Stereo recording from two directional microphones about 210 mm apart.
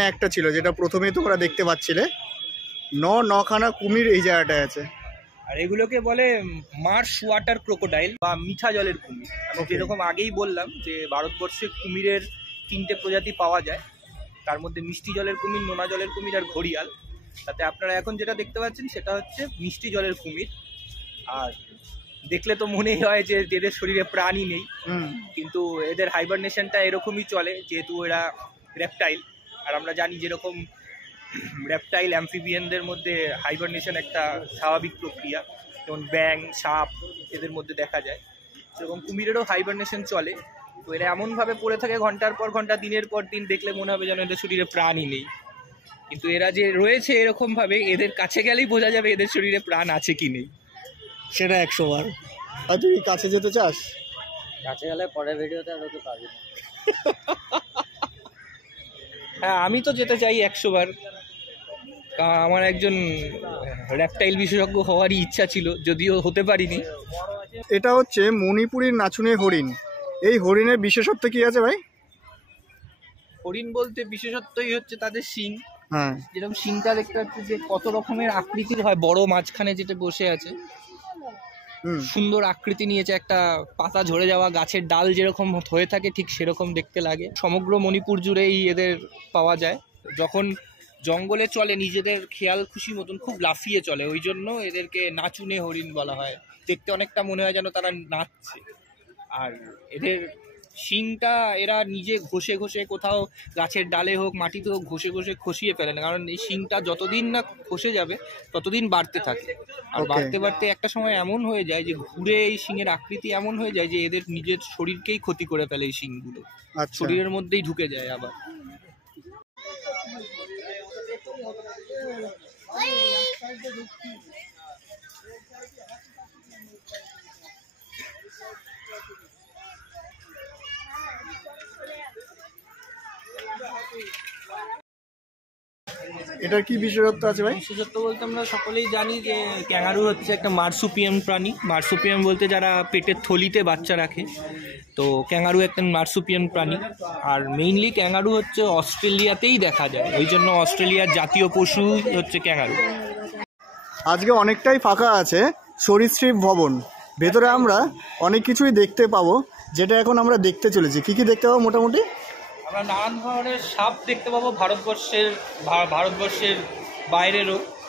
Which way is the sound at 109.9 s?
25° left (ahead or behind).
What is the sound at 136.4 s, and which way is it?
Speech, 10° right (ahead or behind).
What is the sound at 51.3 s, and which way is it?
Speech, 40° right (ahead or behind).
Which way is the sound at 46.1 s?
50° left (ahead or behind).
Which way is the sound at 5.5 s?
45° right (ahead or behind).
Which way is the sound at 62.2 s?
50° left (ahead or behind).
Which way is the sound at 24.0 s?
10° right (ahead or behind).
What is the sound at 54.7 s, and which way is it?
Speech, 10° left (ahead or behind).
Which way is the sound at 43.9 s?
35° right (ahead or behind).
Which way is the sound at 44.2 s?
50° right (ahead or behind).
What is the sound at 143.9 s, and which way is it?
Speech, 45° left (ahead or behind).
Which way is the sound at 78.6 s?
30° right (ahead or behind).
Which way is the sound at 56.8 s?
25° right (ahead or behind).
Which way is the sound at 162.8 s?
5° left (ahead or behind).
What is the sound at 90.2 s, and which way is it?
A man's voice, 40° left (ahead or behind).